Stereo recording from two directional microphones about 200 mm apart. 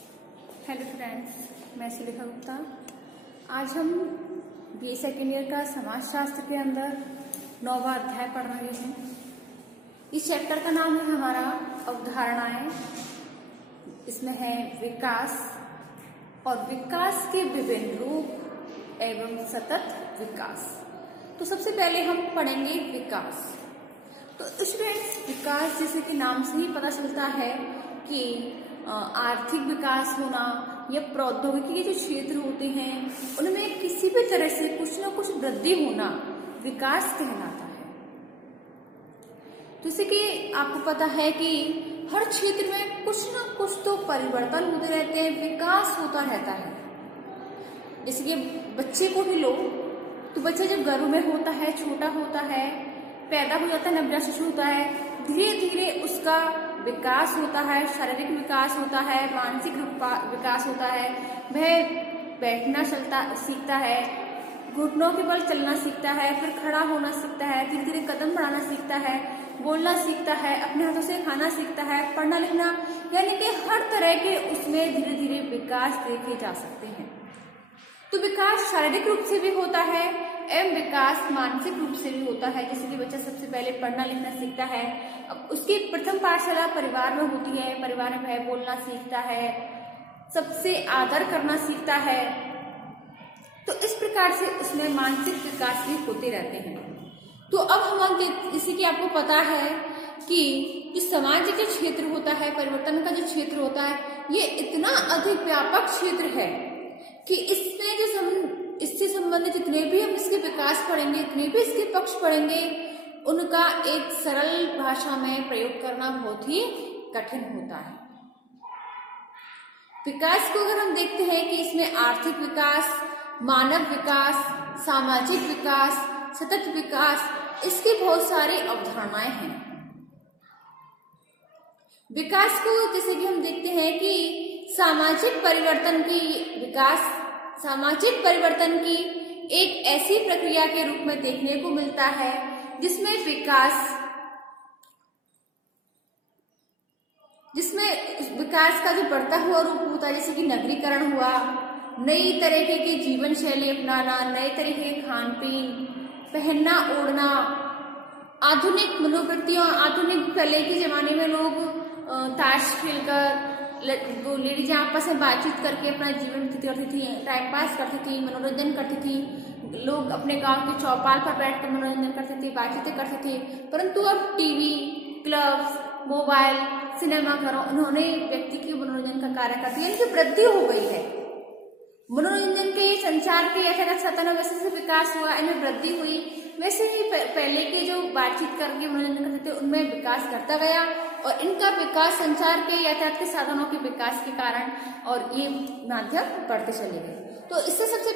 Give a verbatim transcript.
Hello friends, मैं सुलेखा गुप्ता। आज हम बी ए सेकेंड ईयर का समाजशास्त्र के अंदर नौवां अध्याय पढ़ रहे हैं। इस चैप्टर का नाम है हमारा अवधारणाएं। इसमें है विकास और विकास के विभिन्न रूप एवं सतत विकास। तो सबसे पहले हम पढ़ेंगे विकास। तो इसमें विकास जैसे कि नाम से ही पता चलता है कि आर्थिक विकास होना या प्रौद्योगिकी के जो क्षेत्र होते हैं उनमें किसी भी तरह से कुछ न कुछ वृद्धि होना विकास कहलाता है। जैसे कि आपको पता है कि हर क्षेत्र में कुछ न कुछ तो परिवर्तन होते रहते हैं, विकास होता रहता है। जैसे कि बच्चे को ही लो तो बच्चा जब गर्भ में होता है, छोटा होता है, पैदा हो जाता है, नवजात शिशु होता है, धीरे धीरे उसका विकास होता है, शारीरिक विकास होता है, मानसिक विकास होता है। वह बैठना चलता सीखता है, घुटनों के बल चलना सीखता है, फिर खड़ा होना सीखता है, धीरे धीरे कदम बढ़ाना सीखता है, बोलना सीखता है, अपने हाथों से खाना सीखता है, पढ़ना लिखना, यानी कि हर तरह के उसमें धीरे धीरे विकास देखे जा सकते हैं। तो विकास शारीरिक रूप से भी होता है एवं विकास मानसिक रूप से भी होता है। जैसे कि बच्चा सबसे पहले पढ़ना लिखना सीखता है, अब उसकी प्रथम पाठशाला परिवार में होती है। परिवार में वह बोलना सीखता है, सबसे आदर करना सीखता है। तो इस प्रकार से उसमें मानसिक विकास भी होते रहते हैं। तो अब हम जैसे कि आपको पता है कि जो समाज का क्षेत्र होता है, परिवर्तन का जो क्षेत्र होता है, ये इतना अधिक व्यापक क्षेत्र है कि इसमें जो हम इससे संबंधित जितने भी हम इसके विकास पढ़ेंगे, जितने भी इसके पक्ष पढ़ेंगे, उनका एक सरल भाषा में प्रयोग करना बहुत ही कठिन होता है। विकास को अगर हम देखते हैं कि इसमें आर्थिक विकास, मानव विकास, सामाजिक विकास, सतत विकास, इसकी बहुत सारी अवधारणाएं हैं। विकास को जैसे कि हम देखते हैं कि सामाजिक परिवर्तन की विकास सामाजिक परिवर्तन की एक ऐसी प्रक्रिया के रूप में देखने को मिलता है जिसमें विकास जिसमें विकास का जो बढ़ता हुआ रूप होता है, जैसे कि नगरीकरण हुआ, नई तरीके की जीवन शैली अपनाना, नए तरीके के खान पीन, पहनना ओढ़ना, आधुनिक मनोवृत्तियों, आधुनिक पहले के जमाने में लोग ताश खेलकर, दो लेडीज आपस में बातचीत करके अपना जीवन व्यतीत करती थी, टाइम पास करती थी, मनोरंजन करती थी। लोग अपने गांव के चौपाल पर बैठकर मनोरंजन करते थे, बातचीतें करते थे। परंतु अब टीवी, क्लब्स, मोबाइल, सिनेमा घरों, उन्होंने व्यक्ति के मनोरंजन का कार्य कर दिया, इनकी वृद्धि हो गई है। मनोरंजन के संचार के ऐसा सतना वैसे से विकास हुआ, इनमें वृद्धि हुई। वैसे ही पहले के जो बातचीत करके मनोरंजन करते थे उनमें विकास करता गया और इनका विकास संचार के यातायात के साधनों के विकास के कारण और ये माध्यम बढ़ते चले गए। तो इससे सबसे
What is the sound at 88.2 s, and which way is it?
A woman's voice, 10° right (ahead or behind).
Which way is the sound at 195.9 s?
15° right (ahead or behind).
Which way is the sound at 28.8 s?
10° right (ahead or behind).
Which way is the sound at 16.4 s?
10° right (ahead or behind).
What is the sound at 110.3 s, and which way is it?
A woman's voice, 15° right (ahead or behind).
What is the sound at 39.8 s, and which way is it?
A woman's voice, 10° right (ahead or behind).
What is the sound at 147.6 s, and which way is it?
A woman's voice, 15° right (ahead or behind).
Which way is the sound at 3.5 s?
15° right (ahead or behind).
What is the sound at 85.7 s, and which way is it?
A woman's voice, 10° right (ahead or behind).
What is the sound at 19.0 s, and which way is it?
A woman's voice, 10° right (ahead or behind).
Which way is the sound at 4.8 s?
15° right (ahead or behind).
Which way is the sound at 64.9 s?
10° right (ahead or behind).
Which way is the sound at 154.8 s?
10° right (ahead or behind).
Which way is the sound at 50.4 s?
15° right (ahead or behind).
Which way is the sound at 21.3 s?
15° right (ahead or behind).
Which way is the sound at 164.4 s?
10° right (ahead or behind).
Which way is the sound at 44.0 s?
15° right (ahead or behind).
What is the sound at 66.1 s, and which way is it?
A woman's voice, 10° right (ahead or behind).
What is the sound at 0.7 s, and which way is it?
A woman's voice, 5° right (ahead or behind).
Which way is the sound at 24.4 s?
15° right (ahead or behind).